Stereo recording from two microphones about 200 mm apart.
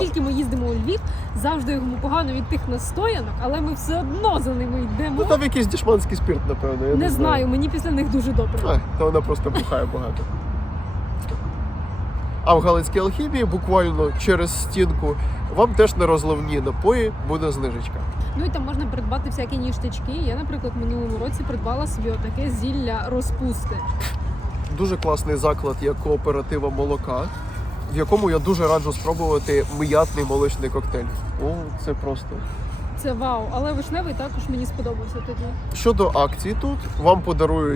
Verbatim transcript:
Тільки ми їздимо у Львів, завжди йому погано від тих настоянок, але ми все одно за ними йдемо. Ну там якийсь дешманський спирт, напевно. Я не, не знаю. знаю, мені після них дуже добре. А, то вона просто бухає багато. А в Галицькій алхімії буквально через стінку вам теж на розливні напої буде знижечка. Ну і там можна придбати всякі ніштячки. Я, наприклад, в минулому році придбала собі отаке зілля розпусти. Дуже класний заклад як кооператива молока, в якому я дуже раджу спробувати м'ятний молочний коктейль. О, це просто... Це вау, але вишневий також мені сподобався тоді. Щодо акцій тут, вам подарують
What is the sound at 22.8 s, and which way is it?
Speech, 10° left (ahead or behind).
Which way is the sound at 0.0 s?
35° left (ahead or behind).